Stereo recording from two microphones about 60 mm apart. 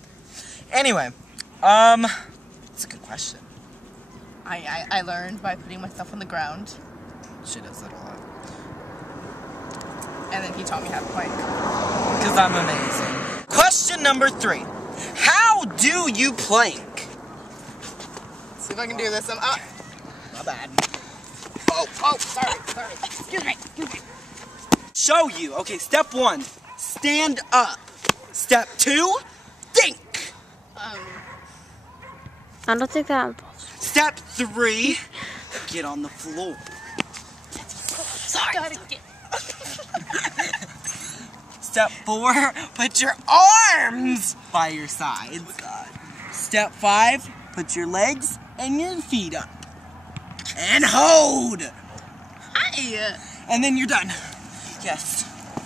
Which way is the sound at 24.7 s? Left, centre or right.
Centre.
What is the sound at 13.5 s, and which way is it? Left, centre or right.
Speech, centre.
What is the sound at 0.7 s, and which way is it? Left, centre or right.
Speech, centre.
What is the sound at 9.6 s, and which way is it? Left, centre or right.
Vehicle, left.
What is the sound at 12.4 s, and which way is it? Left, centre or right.
Speech, left.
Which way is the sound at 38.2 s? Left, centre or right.
Centre.